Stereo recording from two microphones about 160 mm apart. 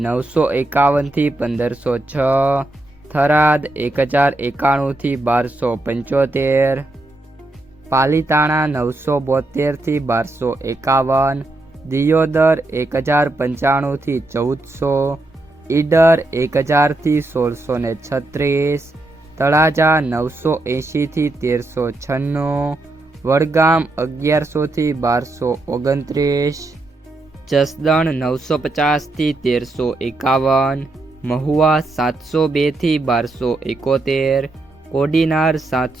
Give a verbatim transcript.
નવસો એકાવનથી પંદરસો છ, થરાદ એક હજાર એકાણુંથી બારસો પંચોતેર, પાલીતાણા નવસો બોતેરથી બારસો એકાવન, દિયોદર એક હજાર પંચાણુંથી ચૌદસો, ઈડર એક હજારથી સોળસો ને છત્રીસ, તળાજા નવસો એંશીથી તેરસો છન્નું, વડગામ અગિયારસોથી બારસો ઓગણત્રીસ, જસદણ નવસો પચાસથી તેરસો એકાવન, મહુવા સાતસો બેથી બારસો એકોતેર, કોડીનાર સાતસો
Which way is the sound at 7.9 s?
15° right (ahead or behind).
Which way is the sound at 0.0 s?
10° right (ahead or behind).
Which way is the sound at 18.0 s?
15° right (ahead or behind).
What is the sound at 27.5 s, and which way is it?
Speech, centre (ahead or behind).